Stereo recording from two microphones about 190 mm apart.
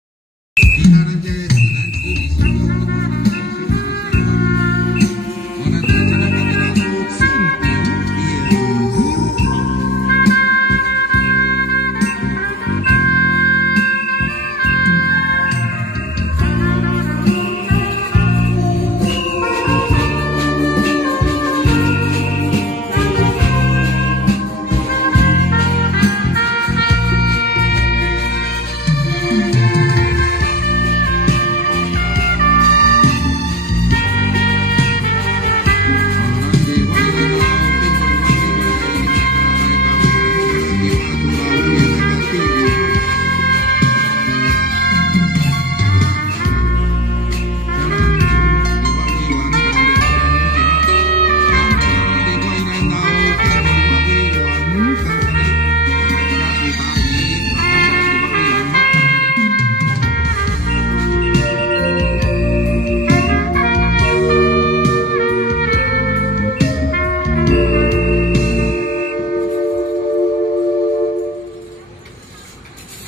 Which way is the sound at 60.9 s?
50° left (ahead or behind).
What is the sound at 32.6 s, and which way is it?
Music, 50° left (ahead or behind).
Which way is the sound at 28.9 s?
55° left (ahead or behind).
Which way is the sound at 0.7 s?
55° left (ahead or behind).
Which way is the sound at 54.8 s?
45° left (ahead or behind).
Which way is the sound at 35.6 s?
50° left (ahead or behind).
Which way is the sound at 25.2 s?
55° left (ahead or behind).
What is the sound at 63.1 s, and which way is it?
Music, 50° left (ahead or behind).